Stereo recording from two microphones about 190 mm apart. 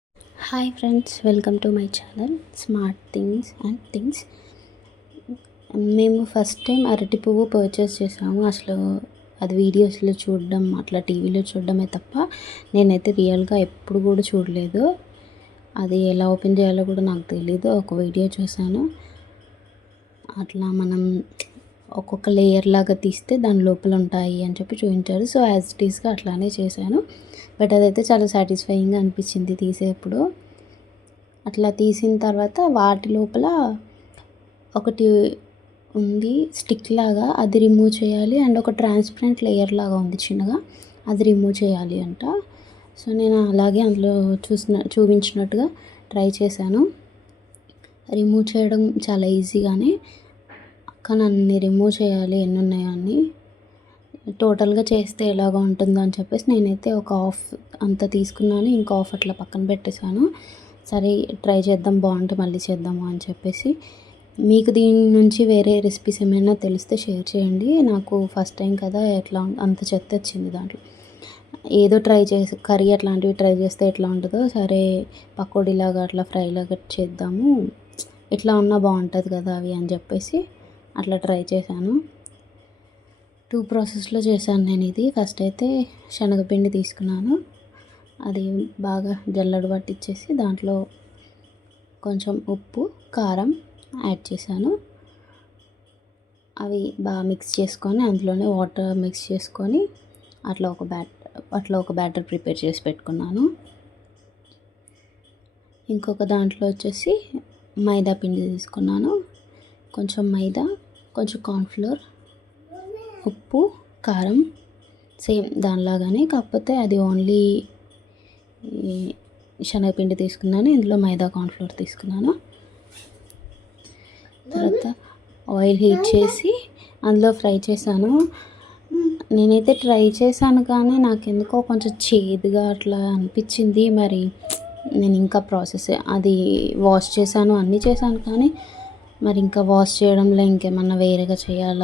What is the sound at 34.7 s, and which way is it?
Speech, 25° left (ahead or behind).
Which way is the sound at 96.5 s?
20° left (ahead or behind).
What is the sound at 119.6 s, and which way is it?
Speech, 30° left (ahead or behind).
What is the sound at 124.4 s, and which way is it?
Speech, 30° left (ahead or behind).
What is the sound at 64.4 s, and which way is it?
A woman's voice, 30° left (ahead or behind).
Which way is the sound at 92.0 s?
20° left (ahead or behind).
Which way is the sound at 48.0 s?
20° left (ahead or behind).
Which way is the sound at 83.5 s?
20° left (ahead or behind).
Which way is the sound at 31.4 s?
25° left (ahead or behind).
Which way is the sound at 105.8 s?
30° left (ahead or behind).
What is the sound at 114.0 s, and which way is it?
A woman's voice, 35° left (ahead or behind).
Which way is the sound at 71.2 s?
20° left (ahead or behind).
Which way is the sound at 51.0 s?
20° left (ahead or behind).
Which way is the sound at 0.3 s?
40° left (ahead or behind).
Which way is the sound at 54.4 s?
20° left (ahead or behind).